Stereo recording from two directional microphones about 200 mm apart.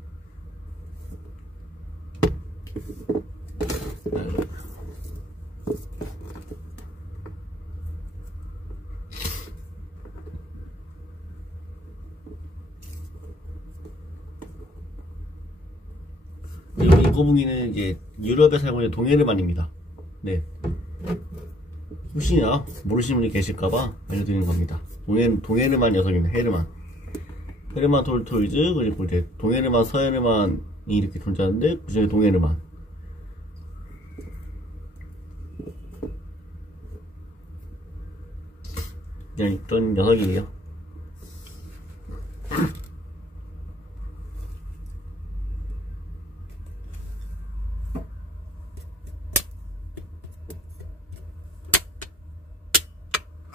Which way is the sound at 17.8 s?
35° left (ahead or behind).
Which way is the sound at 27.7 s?
35° left (ahead or behind).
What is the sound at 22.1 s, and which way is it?
A man's voice, 40° left (ahead or behind).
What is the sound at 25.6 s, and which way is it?
A man's voice, 35° left (ahead or behind).